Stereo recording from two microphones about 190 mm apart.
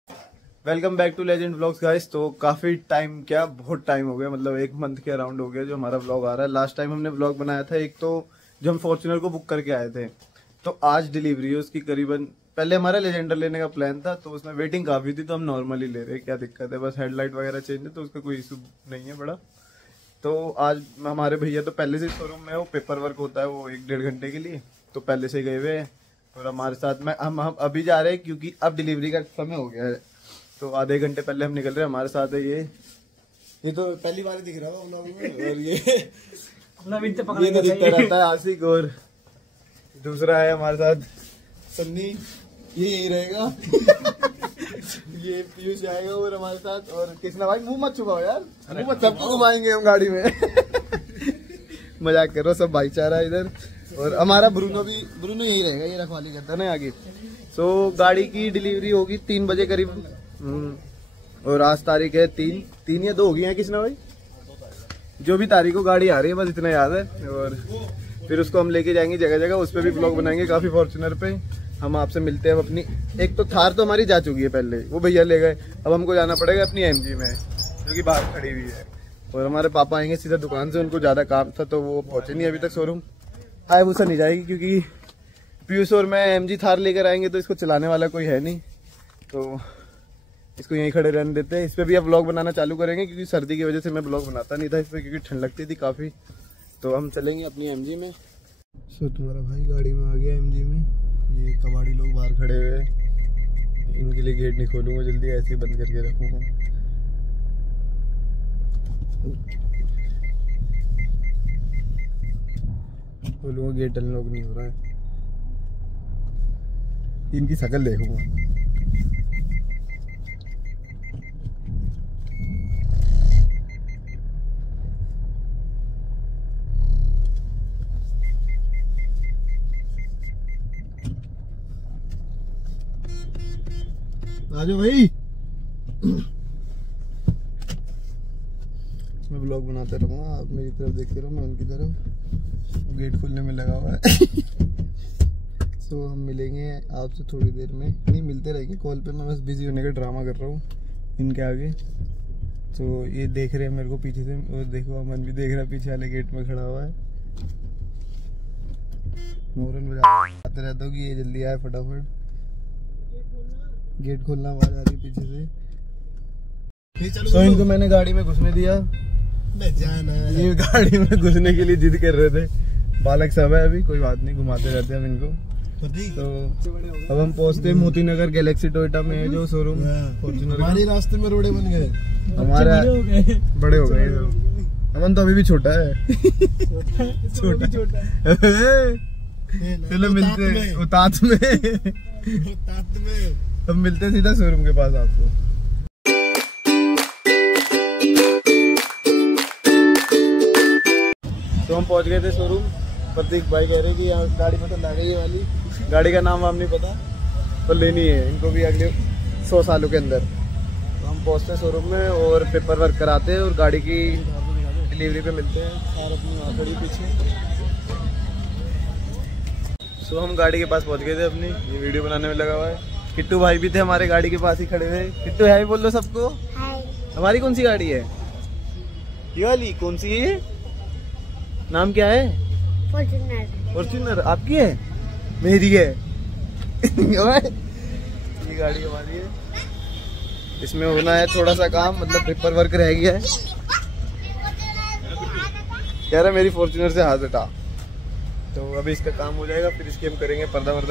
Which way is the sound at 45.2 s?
25° right (ahead or behind).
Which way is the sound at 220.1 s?
Centre (ahead or behind).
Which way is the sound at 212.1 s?
5° right (ahead or behind).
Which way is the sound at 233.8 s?
10° right (ahead or behind).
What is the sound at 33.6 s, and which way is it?
Speech, 30° right (ahead or behind).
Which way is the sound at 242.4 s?
5° right (ahead or behind).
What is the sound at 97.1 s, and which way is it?
Speech, 25° right (ahead or behind).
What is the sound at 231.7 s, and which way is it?
Speech, 5° right (ahead or behind).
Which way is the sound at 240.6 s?
Centre (ahead or behind).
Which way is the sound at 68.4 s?
Centre (ahead or behind).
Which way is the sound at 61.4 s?
10° left (ahead or behind).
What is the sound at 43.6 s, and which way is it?
Speech, 15° right (ahead or behind).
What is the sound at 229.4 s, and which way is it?
Speech, 35° left (ahead or behind).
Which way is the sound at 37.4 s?
35° right (ahead or behind).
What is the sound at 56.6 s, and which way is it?
Speech, centre (ahead or behind).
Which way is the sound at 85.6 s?
Centre (ahead or behind).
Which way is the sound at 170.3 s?
10° right (ahead or behind).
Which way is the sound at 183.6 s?
10° left (ahead or behind).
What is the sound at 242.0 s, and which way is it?
Speech, 10° left (ahead or behind).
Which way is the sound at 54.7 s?
25° right (ahead or behind).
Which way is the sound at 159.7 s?
Centre (ahead or behind).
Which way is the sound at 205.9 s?
Centre (ahead or behind).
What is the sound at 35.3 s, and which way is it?
Speech, 35° right (ahead or behind).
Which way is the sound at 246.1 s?
5° left (ahead or behind).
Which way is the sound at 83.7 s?
15° right (ahead or behind).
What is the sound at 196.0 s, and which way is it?
Music, 5° right (ahead or behind).